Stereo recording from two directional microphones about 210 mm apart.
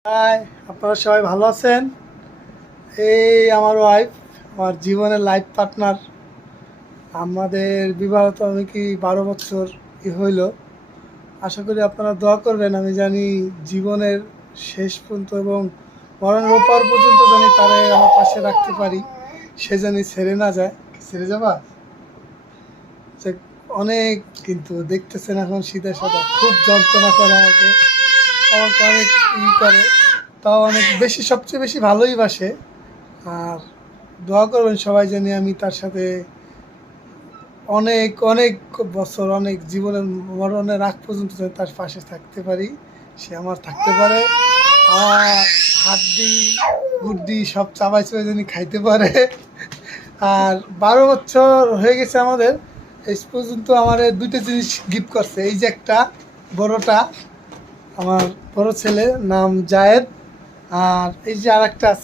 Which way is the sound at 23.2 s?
5° left (ahead or behind).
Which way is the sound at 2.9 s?
10° left (ahead or behind).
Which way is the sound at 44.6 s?
20° right (ahead or behind).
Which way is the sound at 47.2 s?
5° left (ahead or behind).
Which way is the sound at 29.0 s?
20° right (ahead or behind).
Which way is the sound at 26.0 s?
20° right (ahead or behind).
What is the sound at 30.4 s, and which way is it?
Speech, 5° left (ahead or behind).